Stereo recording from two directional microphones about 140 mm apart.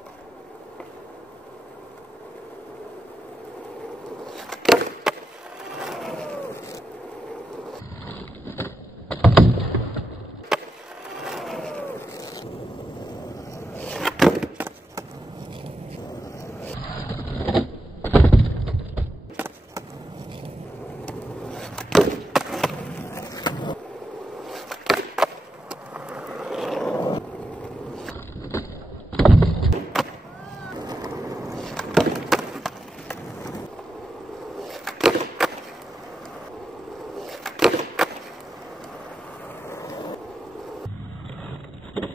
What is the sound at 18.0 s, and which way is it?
Vehicle, 10° left (ahead or behind).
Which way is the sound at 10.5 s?
5° right (ahead or behind).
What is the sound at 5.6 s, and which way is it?
Vehicle, 5° right (ahead or behind).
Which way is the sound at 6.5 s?
20° left (ahead or behind).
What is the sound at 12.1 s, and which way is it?
Boat, 25° left (ahead or behind).